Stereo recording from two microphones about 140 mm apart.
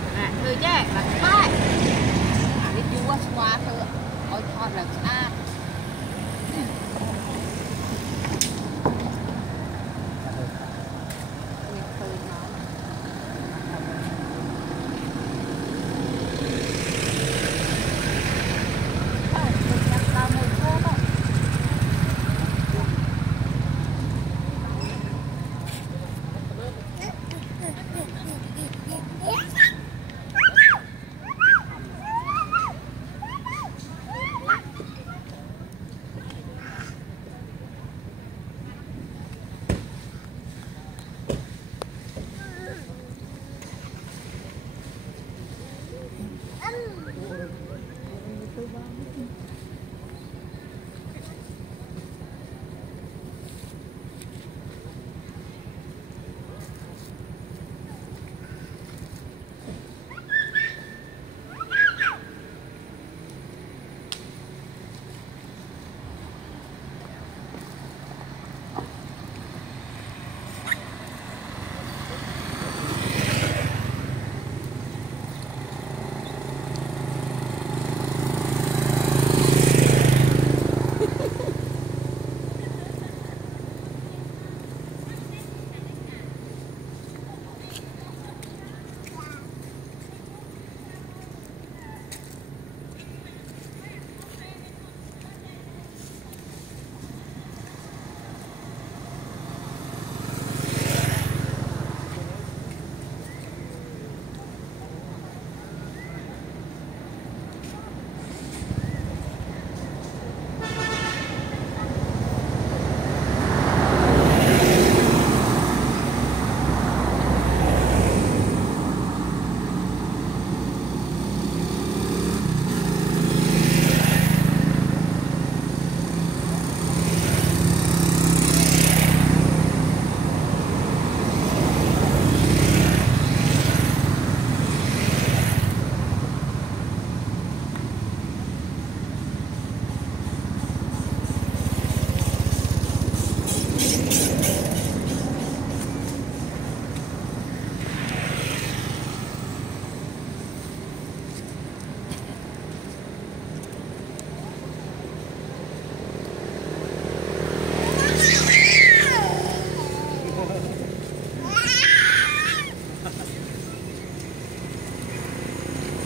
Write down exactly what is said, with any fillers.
Thưa chứ là cái đi chua xóa thưa ôi thôi là xa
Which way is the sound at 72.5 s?
30° right (ahead or behind).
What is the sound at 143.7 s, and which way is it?
Vehicle, 60° right (ahead or behind).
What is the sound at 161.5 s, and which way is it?
Crying, 90° left.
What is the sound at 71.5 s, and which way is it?
Vehicle, 15° right (ahead or behind).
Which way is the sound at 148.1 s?
75° right (ahead or behind).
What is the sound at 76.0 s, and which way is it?
Vehicle, centre (ahead or behind).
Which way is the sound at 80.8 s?
Centre (ahead or behind).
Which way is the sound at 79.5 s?
65° right (ahead or behind).